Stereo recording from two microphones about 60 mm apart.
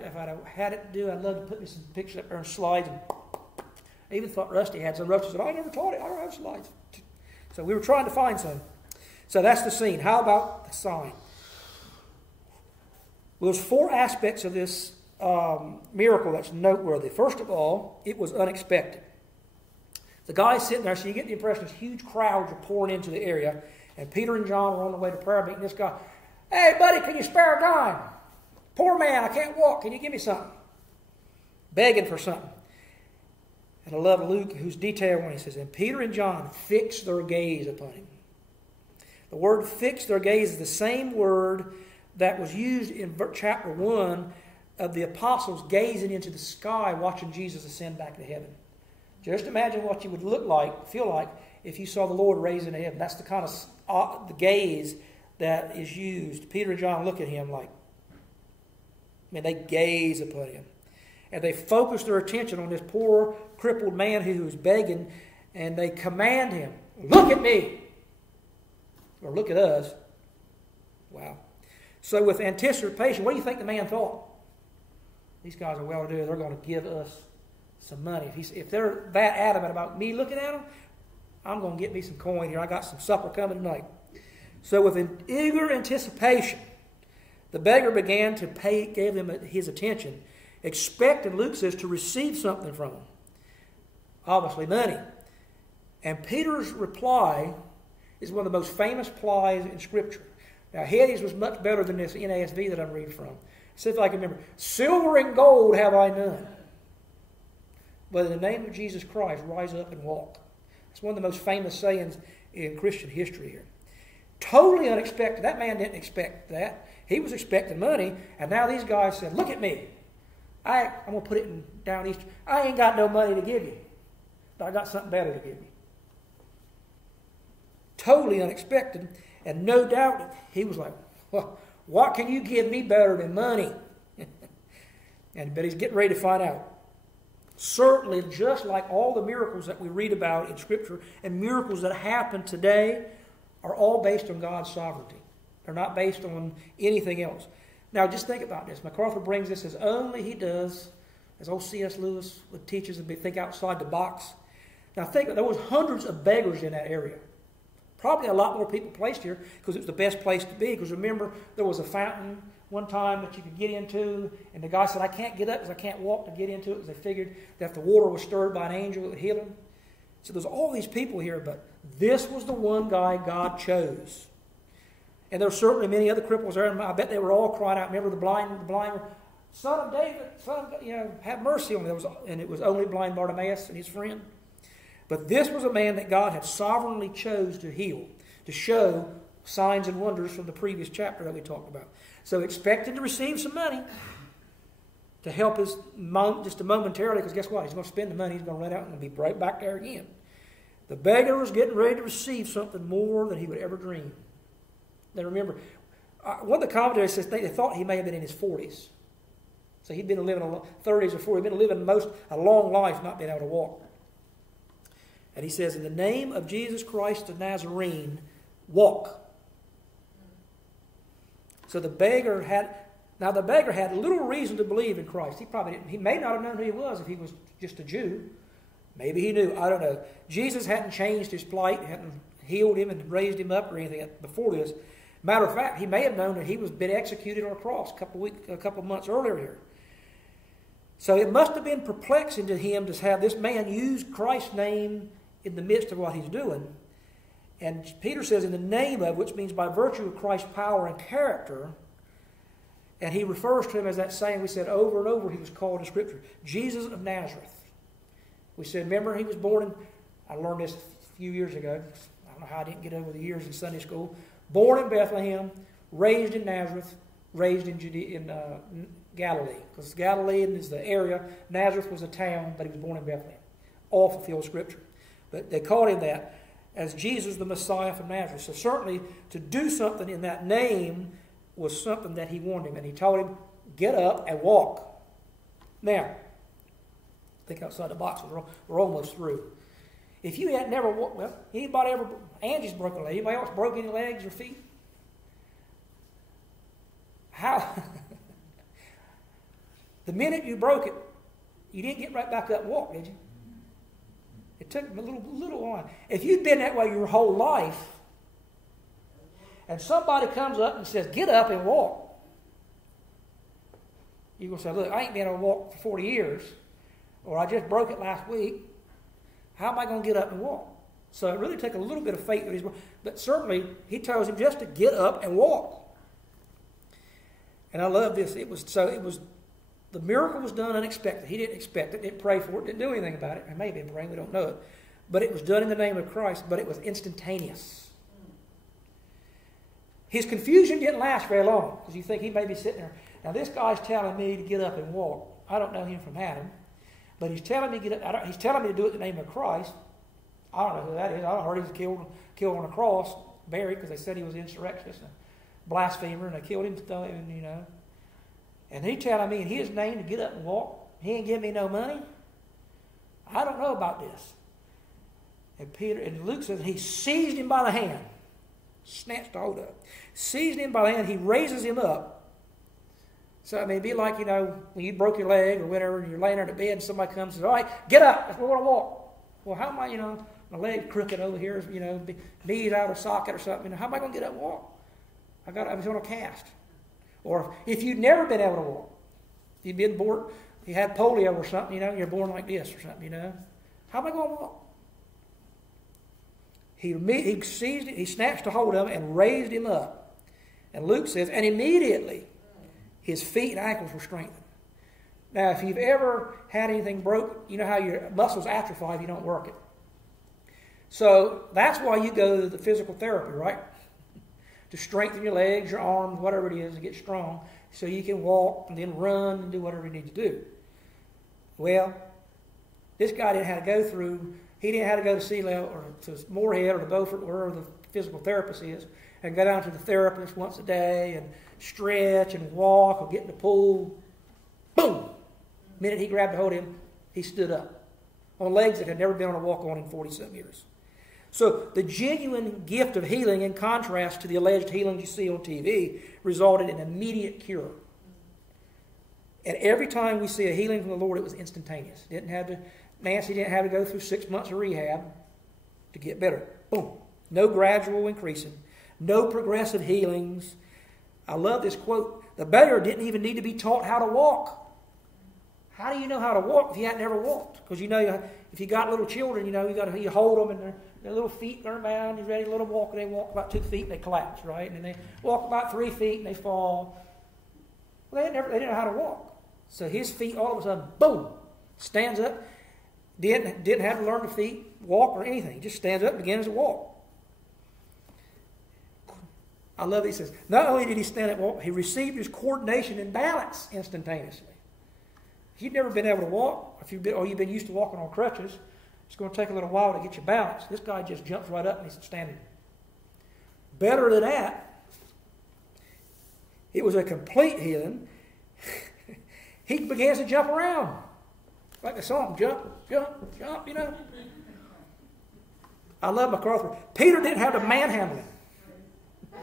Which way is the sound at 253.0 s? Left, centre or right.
Centre.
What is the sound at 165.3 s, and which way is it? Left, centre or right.
Speech, left.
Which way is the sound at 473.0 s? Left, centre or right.
Centre.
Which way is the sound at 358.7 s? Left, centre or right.
Centre.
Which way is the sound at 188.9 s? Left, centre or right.
Centre.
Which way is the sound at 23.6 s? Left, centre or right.
Centre.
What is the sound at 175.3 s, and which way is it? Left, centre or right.
A man's voice, centre.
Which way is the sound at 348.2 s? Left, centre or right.
Centre.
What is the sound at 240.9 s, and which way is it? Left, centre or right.
Speech, centre.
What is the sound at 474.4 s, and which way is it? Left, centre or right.
A man's voice, centre.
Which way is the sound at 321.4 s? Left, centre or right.
Centre.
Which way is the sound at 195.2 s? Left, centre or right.
Centre.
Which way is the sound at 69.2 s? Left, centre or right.
Centre.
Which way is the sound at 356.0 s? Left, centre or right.
Left.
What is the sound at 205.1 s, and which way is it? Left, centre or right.
A man's voice, centre.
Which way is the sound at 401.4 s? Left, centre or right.
Centre.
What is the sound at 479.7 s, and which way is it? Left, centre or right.
A man's voice, centre.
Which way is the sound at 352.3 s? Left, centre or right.
Centre.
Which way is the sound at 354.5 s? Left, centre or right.
Left.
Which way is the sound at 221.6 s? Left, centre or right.
Centre.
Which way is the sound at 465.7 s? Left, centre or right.
Centre.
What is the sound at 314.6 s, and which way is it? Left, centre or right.
Speech, centre.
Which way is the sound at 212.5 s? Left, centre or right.
Centre.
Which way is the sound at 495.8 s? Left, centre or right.
Centre.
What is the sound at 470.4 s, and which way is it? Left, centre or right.
Speech, left.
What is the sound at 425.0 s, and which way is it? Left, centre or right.
Speech, centre.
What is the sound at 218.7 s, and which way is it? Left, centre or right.
A man's voice, left.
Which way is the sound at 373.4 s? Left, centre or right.
Centre.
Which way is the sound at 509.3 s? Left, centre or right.
Centre.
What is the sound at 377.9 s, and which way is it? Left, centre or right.
A woman's voice, left.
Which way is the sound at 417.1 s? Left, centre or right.
Left.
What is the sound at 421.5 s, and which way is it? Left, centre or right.
A man's voice, centre.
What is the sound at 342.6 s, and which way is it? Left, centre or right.
A man's voice, centre.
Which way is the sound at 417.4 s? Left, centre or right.
Centre.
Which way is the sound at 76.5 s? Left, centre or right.
Left.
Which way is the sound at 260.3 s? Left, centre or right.
Centre.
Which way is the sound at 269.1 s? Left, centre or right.
Centre.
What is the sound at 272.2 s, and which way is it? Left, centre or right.
Speech, centre.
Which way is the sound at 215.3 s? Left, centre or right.
Centre.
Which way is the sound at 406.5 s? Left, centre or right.
Centre.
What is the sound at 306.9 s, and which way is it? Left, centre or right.
A man's voice, centre.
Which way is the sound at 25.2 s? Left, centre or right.
Centre.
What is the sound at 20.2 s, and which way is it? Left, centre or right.
A man's voice, centre.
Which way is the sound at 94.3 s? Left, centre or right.
Centre.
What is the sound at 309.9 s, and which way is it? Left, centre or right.
A woman's voice, centre.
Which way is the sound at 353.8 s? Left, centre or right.
Centre.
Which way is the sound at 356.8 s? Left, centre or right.
Centre.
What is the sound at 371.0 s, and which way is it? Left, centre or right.
Speech, centre.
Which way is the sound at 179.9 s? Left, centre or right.
Centre.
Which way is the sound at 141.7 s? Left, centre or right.
Centre.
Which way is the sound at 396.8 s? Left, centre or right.
Centre.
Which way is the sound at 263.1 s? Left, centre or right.
Centre.